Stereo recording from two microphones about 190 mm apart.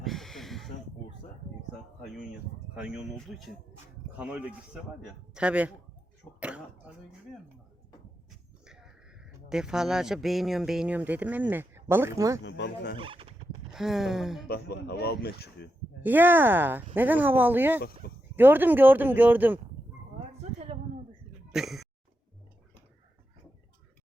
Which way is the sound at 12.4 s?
65° left (ahead or behind).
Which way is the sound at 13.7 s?
Centre (ahead or behind).